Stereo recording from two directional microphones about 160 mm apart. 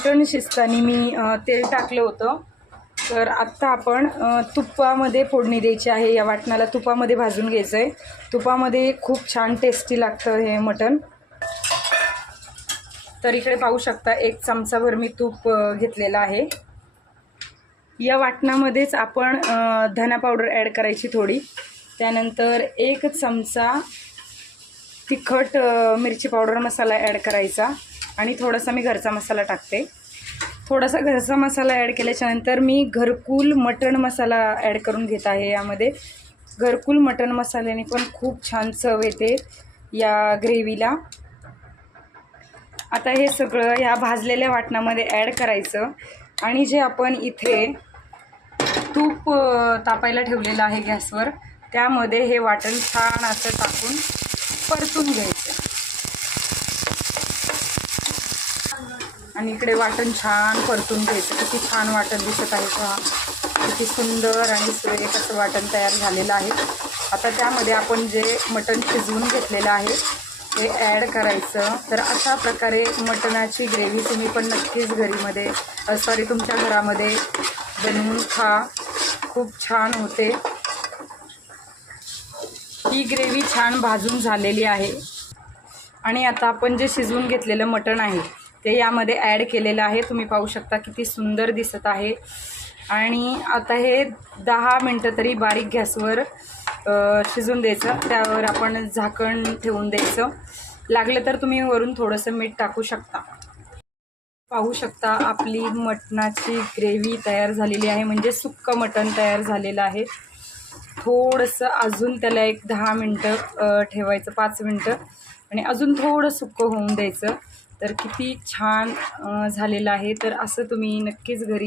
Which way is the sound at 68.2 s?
15° left (ahead or behind).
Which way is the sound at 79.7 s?
10° left (ahead or behind).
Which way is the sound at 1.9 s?
Centre (ahead or behind).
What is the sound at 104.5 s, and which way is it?
Speech, 5° left (ahead or behind).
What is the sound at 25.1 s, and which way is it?
Speech, 20° left (ahead or behind).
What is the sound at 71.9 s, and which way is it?
Dishes, 15° left (ahead or behind).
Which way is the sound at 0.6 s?
15° left (ahead or behind).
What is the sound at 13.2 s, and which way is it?
A woman's voice, 25° left (ahead or behind).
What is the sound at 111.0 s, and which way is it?
Speech, 10° left (ahead or behind).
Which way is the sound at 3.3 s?
15° left (ahead or behind).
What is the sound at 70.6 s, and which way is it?
Stir, 20° left (ahead or behind).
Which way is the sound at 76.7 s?
15° left (ahead or behind).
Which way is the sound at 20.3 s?
15° left (ahead or behind).